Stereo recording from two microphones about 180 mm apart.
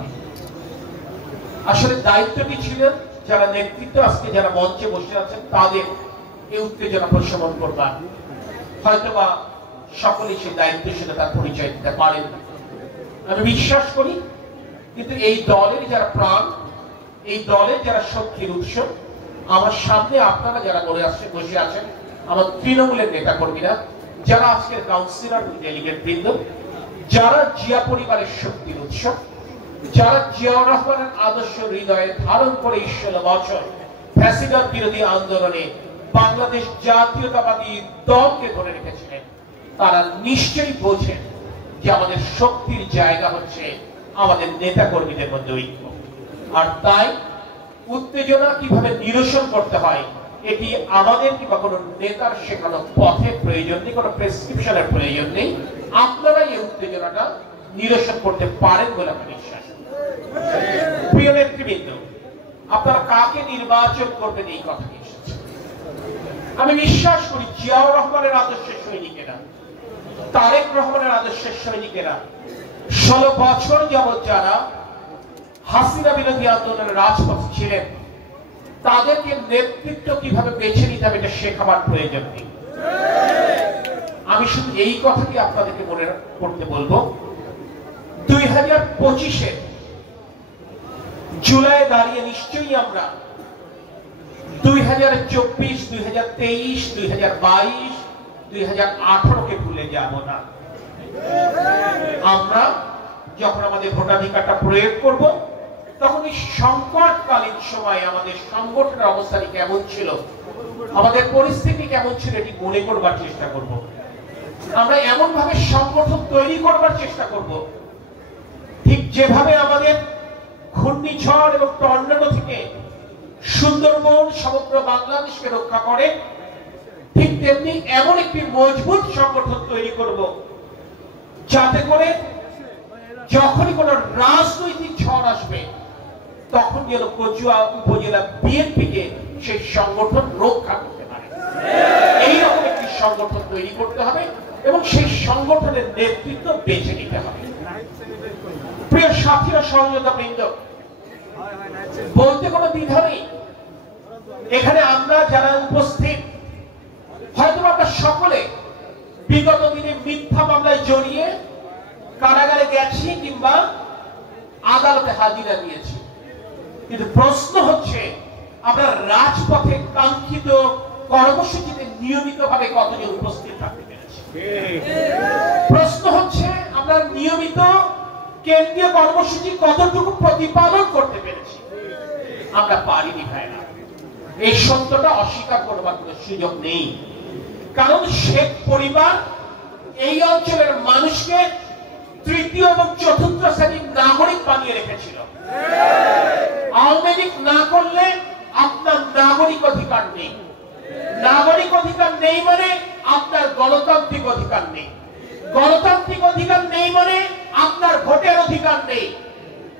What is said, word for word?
আসলে দায়িত্বটি ছিল যারা নেতৃত্ব আজকে যারা মঞ্চে বসে আছেন তাদের এই উত্তেজনা প্রশমন করবার। হয়তোবা সকলেই সেই দায়িত্বের সাথে তার পরিচয় দিতে পারেন আমি বিশ্বাস করি, কিন্তু এই দলের যারা প্রাণ, এই দলের যারা শক্তির উৎস, আমার সামনে আপনারা যারা বলে আসছে বসে আছেন, আমার তৃণমূলের নেতা কর্মীরা, যারা আজকের কাউন্সিলর ডেলিগেট বৃন্দ, যারা জিয়া পরিবারের শক্তির উৎস, যারা জিয়াউর রহমানের আদর্শ হৃদয়ে ধারণ করে ষোলো বছর ফ্যাসিবাদ বিরোধী আন্দোলনে বাংলাদেশ জাতীয়তাবাদী দলকে ধরে রেখেছিলেন, তারা নিশ্চয়ই বোঝেন যে আমাদের শক্তির জায়গা হচ্ছে আমাদের নেতা কর্মীদের মধ্যে ঐক্য। আর তাই উত্তেজনা কিভাবে নিরসন করতে হয় এটি আমাদের কিংবা কোনো নেতার শেখানো পথের প্রয়োজন নেই, কোনো প্রেসক্রিপশনের প্রয়োজন নেই। আপনারা এই উত্তেজনাটা নিরসন করতে পারেন বলে আমি বিশ্বাস করি। প্রিয় নেতৃবৃন্দ, আপনারা কাকে নির্বাচন করবেন এই কথা এসেছে। আমি বিশ্বাস করি জিয়াউর রহমানের আদর্শের সৈনিকেরা, তারেক রহমানের আদর্শের সৈনিকেরা, ষোলো বছর যাবৎ যারা হাসিনা বিরোধী আন্দোলনের রাজপথে ছিলেন, তাদেরকে নেতৃত্ব কিভাবে বেছে নিতে হবে এটা শেখাবার প্রয়োজন নেই। আমি শুধু এই কথাটি আপনাদেরকে মনে করতে বলবো, দুই হাজার পঁচিশে জুলাই দাঁড়িয়ে নিশ্চয়ই আমরা দুই হাজার চব্বিশ, দুই হাজার তেইশ, দুই হাজার বাইশ, দুই হাজার আঠারো কে ভুলে যাব না। আমরা যখন আমাদের ভোটাধিকারটা প্রয়োগ করব, তখন এই সংকটকালীন সময়ে আমাদের সংগঠনের অবস্থাটি কেমন ছিল, আমাদের পরিস্থিতি কেমন ছিল, এটি মনে করবার চেষ্টা করব। আমরা এমন ভাবে সংগঠন তৈরি করবার চেষ্টা করব, ঠিক যেভাবে আমাদের ঘূর্ণিঝড় এবং টর্নেডো থেকে সুন্দরবন সমগ্র বাংলাদেশকে রক্ষা করে, ঠিক তেমনি এমন একটি মজবুত সংগঠন তৈরি করব যাতে করে যখনই কোন রাজনৈতিক ঝড় আসবে তখন যেন কচুয়া উপজেলা বিএনপিকে সেই সংগঠন রক্ষা করতে পারে। এইরকম একটি সংগঠন তৈরি করতে হবে এবং সেই সংগঠনের নেতৃত্ব বেছে নিতে হবে। প্রিয় সাথীরা, সহযোগিতা বৃন্দ, বলতে কোনো দ্বিধা নেই, এখানে আমরা যারা উপস্থিত হয়তো আমরা সকলে বিগত দিনে মিথ্যা মামলায় জড়িয়ে কারাগারে গেছি কিংবা আদালতে হাজিরা দিয়েছি, কিন্তু প্রশ্ন হচ্ছে আমরা রাজপথে কাঙ্ক্ষিত কর্মসূচিতে নিয়মিতভাবে কতজন উপস্থিত থাকতে পেরেছি। প্রশ্ন হচ্ছে আমরা নিয়মিত কেন্দ্রীয় কর্মসূচি কতটুকু প্রতিপালন করতে পেরেছি। আমরা পারিনি ভাইরা, এই সত্যটা অস্বীকার করবার কোনো সুযোগ নেই। কারণ শেখ পরিবার এই অঞ্চলের মানুষকে তৃতীয় এবং চতুর্থ শ্রেণীর নাগরিক বানিয়ে রেখেছিল। আওয়ামী লীগ না করলে আপনার নাগরিক অধিকার নেই, নাগরিক অধিকার নেই মানে আপনার গণতান্ত্রিক অধিকার নেই, গণতান্ত্রিক অধিকার নেই মানে আপনার ভোটের অধিকার নেই,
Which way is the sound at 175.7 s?
40° left (ahead or behind).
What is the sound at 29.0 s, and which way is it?
Speech, 40° left (ahead or behind).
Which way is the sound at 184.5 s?
40° left (ahead or behind).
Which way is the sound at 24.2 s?
40° left (ahead or behind).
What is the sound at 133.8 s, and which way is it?
Speech, 40° left (ahead or behind).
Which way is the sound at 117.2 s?
40° left (ahead or behind).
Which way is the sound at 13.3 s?
40° left (ahead or behind).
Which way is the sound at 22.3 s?
40° left (ahead or behind).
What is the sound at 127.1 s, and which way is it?
Speech, 40° left (ahead or behind).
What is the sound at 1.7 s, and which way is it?
Speech, 40° left (ahead or behind).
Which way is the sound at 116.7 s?
40° left (ahead or behind).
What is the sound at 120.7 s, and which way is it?
Speech, 40° left (ahead or behind).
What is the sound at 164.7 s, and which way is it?
A man's voice, 40° left (ahead or behind).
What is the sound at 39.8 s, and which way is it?
Speech, 40° left (ahead or behind).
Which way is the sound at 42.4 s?
40° left (ahead or behind).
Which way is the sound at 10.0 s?
40° left (ahead or behind).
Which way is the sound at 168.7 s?
40° left (ahead or behind).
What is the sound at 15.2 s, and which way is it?
Speech, 40° left (ahead or behind).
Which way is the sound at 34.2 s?
40° left (ahead or behind).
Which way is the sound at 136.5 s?
40° left (ahead or behind).